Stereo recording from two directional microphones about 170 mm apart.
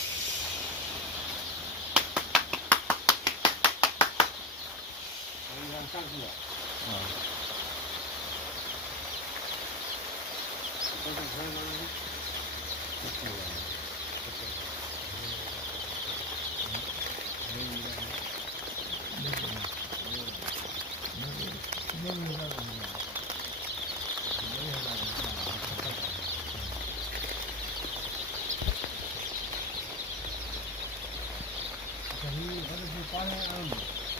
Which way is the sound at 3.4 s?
30° left (ahead or behind).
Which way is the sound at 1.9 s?
Centre (ahead or behind).